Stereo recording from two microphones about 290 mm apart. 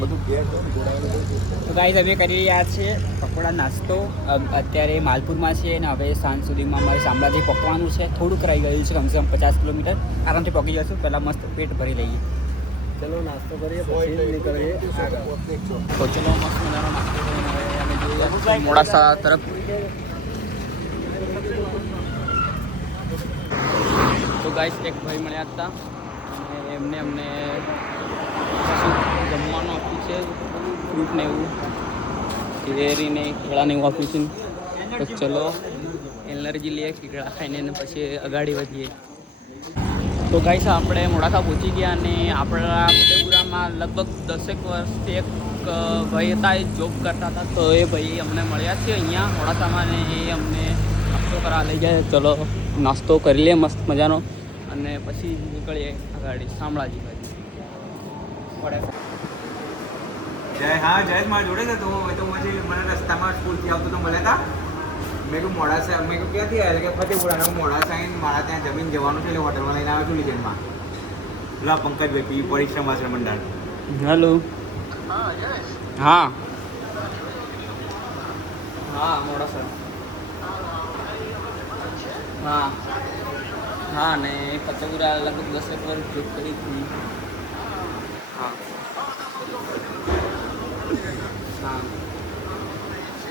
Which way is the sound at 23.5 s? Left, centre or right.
Centre.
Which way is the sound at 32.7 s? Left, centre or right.
Centre.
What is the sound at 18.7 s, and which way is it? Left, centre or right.
Speech, centre.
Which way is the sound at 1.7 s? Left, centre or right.
Centre.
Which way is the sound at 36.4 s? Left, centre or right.
Centre.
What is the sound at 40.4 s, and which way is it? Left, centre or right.
Speech, centre.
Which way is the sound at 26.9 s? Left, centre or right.
Centre.